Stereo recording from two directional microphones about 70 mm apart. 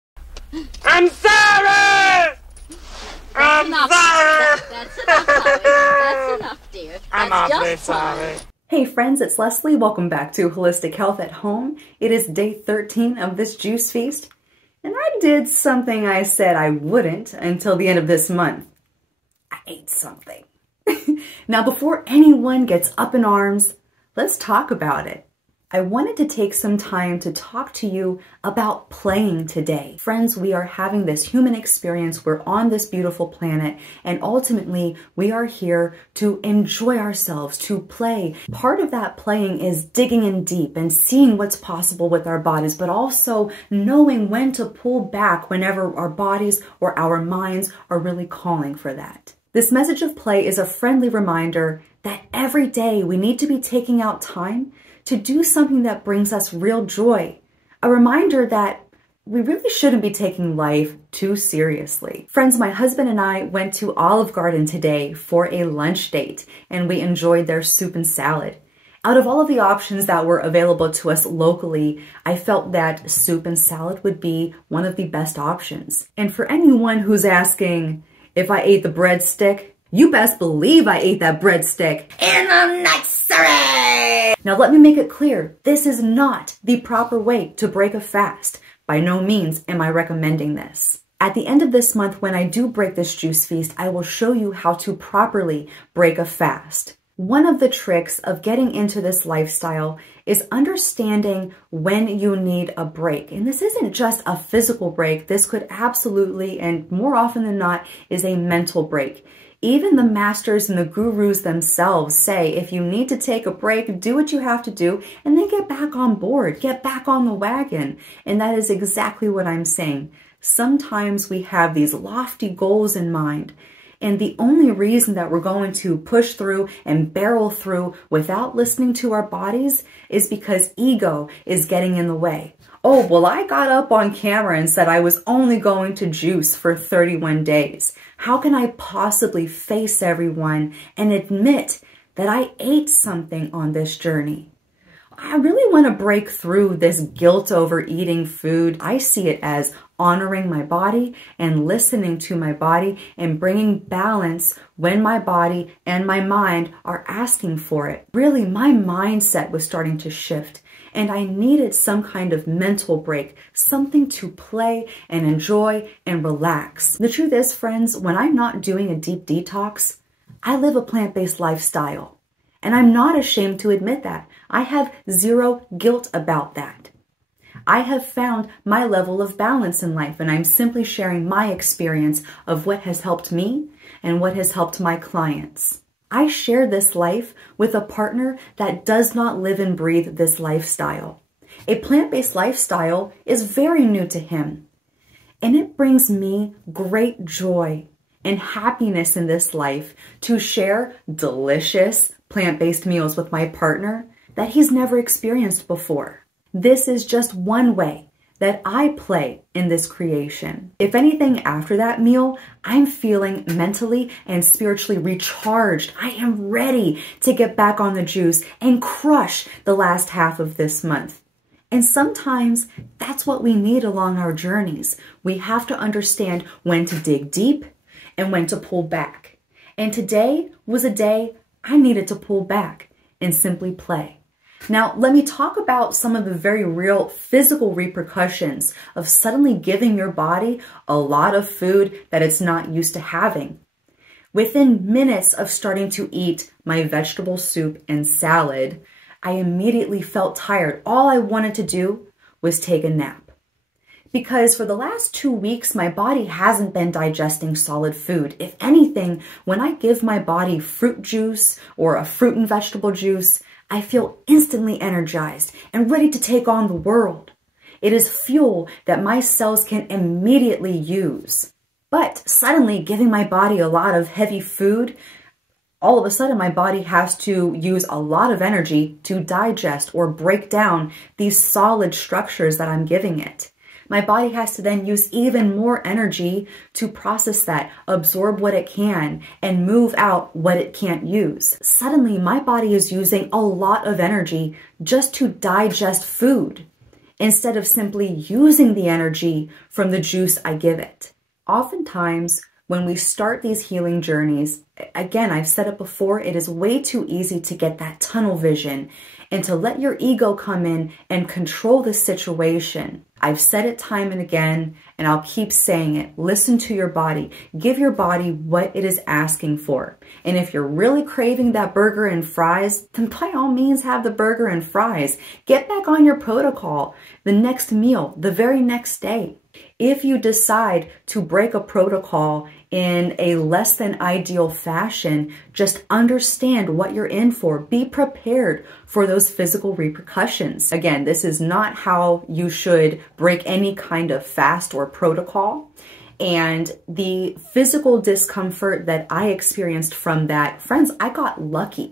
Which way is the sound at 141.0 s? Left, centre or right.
Right.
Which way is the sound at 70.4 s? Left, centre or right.
Right.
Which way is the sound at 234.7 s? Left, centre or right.
Right.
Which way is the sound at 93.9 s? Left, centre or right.
Right.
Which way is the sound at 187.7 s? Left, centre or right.
Right.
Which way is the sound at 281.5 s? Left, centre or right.
Right.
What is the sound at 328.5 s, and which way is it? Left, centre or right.
Speech, right.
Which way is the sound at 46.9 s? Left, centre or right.
Right.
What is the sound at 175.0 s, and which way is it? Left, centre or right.
A woman's voice, right.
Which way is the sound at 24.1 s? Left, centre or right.
Right.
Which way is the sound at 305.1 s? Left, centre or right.
Right.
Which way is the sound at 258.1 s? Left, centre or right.
Right.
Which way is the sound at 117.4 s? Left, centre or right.
Right.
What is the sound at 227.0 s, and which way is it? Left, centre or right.
Speech, right.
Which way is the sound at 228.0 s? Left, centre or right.
Right.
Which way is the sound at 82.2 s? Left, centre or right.
Centre.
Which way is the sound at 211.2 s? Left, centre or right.
Right.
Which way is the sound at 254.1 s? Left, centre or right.
Right.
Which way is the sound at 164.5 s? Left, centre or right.
Right.